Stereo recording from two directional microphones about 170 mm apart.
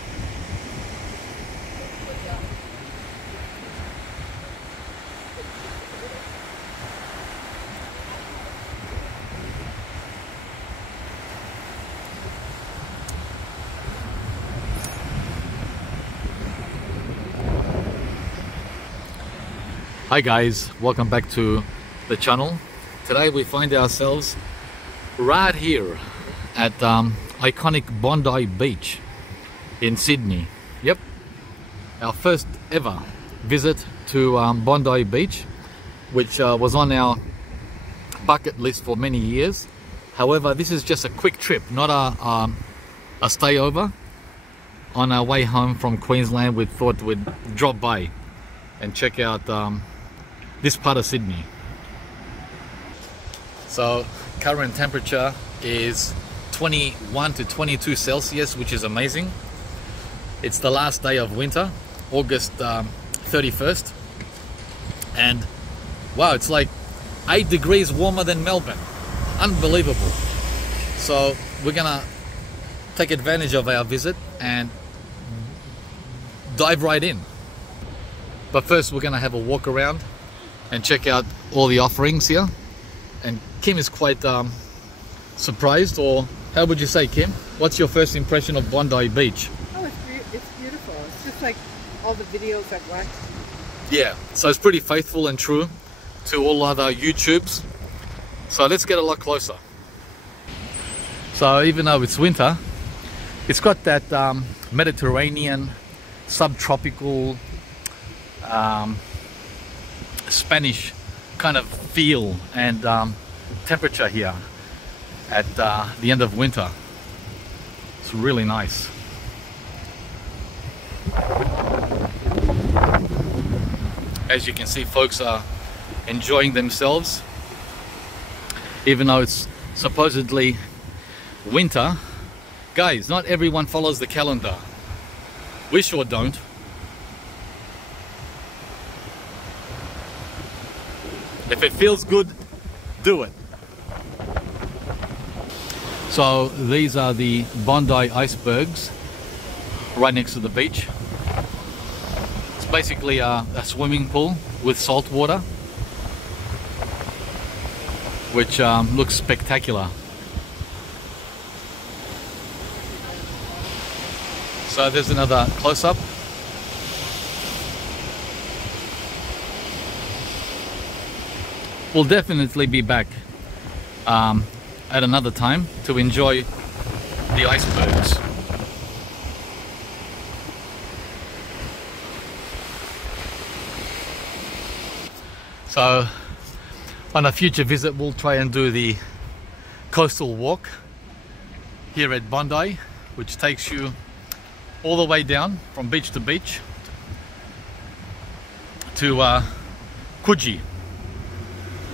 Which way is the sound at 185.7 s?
5° right (ahead or behind).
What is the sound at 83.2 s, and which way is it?
Speech, 20° left (ahead or behind).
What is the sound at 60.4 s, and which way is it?
Speech, 5° right (ahead or behind).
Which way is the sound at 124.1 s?
5° right (ahead or behind).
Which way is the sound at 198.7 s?
10° right (ahead or behind).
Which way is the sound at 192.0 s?
Centre (ahead or behind).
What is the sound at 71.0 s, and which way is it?
Speech, centre (ahead or behind).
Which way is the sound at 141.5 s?
10° right (ahead or behind).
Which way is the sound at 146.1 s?
Centre (ahead or behind).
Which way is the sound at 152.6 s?
Centre (ahead or behind).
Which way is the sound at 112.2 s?
10° right (ahead or behind).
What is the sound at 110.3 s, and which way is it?
Speech, 5° right (ahead or behind).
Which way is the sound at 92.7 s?
40° left (ahead or behind).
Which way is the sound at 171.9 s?
5° right (ahead or behind).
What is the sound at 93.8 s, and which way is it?
Speech, 10° right (ahead or behind).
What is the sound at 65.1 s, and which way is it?
Speech, 5° right (ahead or behind).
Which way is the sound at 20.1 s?
5° left (ahead or behind).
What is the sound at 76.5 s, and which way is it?
Speech, 5° right (ahead or behind).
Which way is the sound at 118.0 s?
10° right (ahead or behind).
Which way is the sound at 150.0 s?
Centre (ahead or behind).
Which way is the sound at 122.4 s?
Centre (ahead or behind).